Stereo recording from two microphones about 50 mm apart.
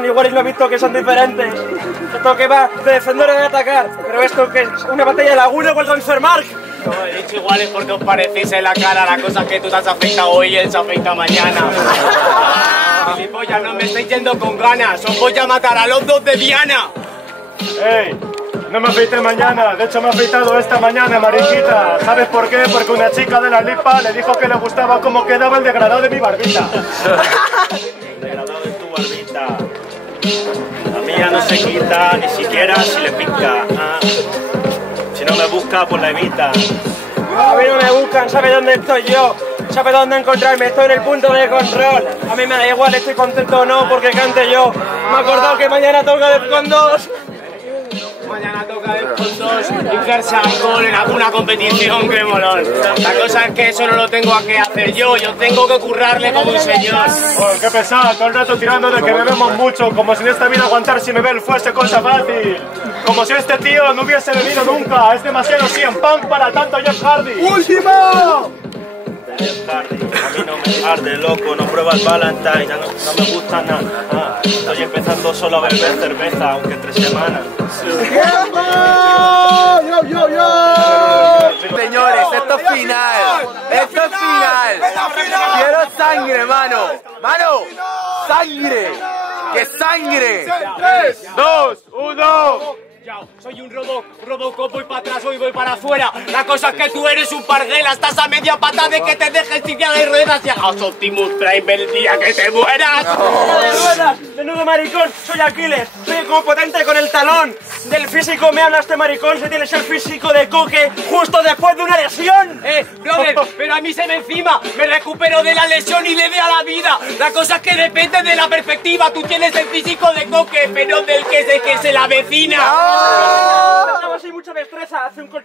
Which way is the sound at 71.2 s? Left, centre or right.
Centre.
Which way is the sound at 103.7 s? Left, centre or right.
Centre.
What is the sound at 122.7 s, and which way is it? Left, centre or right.
Speech, left.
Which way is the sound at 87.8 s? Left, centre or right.
Centre.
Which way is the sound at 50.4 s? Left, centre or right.
Centre.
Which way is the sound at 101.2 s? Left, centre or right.
Centre.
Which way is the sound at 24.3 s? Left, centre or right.
Centre.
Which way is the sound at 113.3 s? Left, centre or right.
Centre.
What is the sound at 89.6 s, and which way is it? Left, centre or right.
A man's voice, right.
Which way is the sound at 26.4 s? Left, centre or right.
Centre.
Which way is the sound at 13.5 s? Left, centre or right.
Centre.